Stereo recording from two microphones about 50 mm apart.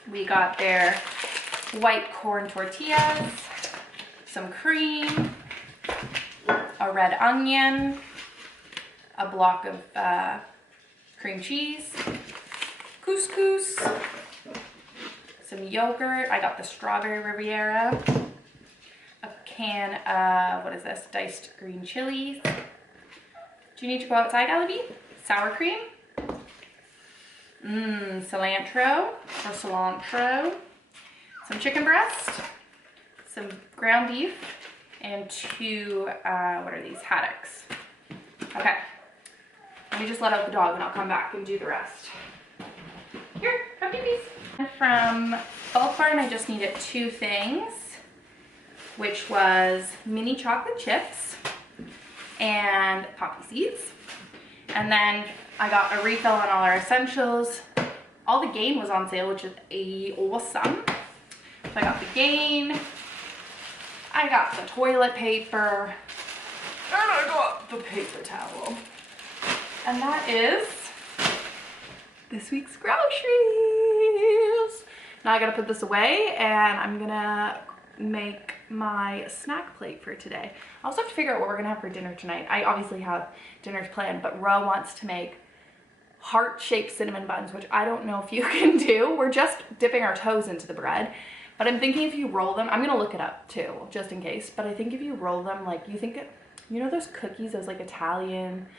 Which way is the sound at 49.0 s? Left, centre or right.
Centre.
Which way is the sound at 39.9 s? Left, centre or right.
Centre.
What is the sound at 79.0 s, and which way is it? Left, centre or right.
Speech, centre.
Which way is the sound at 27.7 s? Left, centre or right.
Centre.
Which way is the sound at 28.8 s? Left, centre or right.
Centre.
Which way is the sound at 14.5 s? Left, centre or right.
Centre.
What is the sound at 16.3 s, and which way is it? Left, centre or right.
Speech, centre.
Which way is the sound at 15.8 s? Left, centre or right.
Centre.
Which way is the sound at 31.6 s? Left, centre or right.
Centre.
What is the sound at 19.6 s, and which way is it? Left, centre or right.
Speech, centre.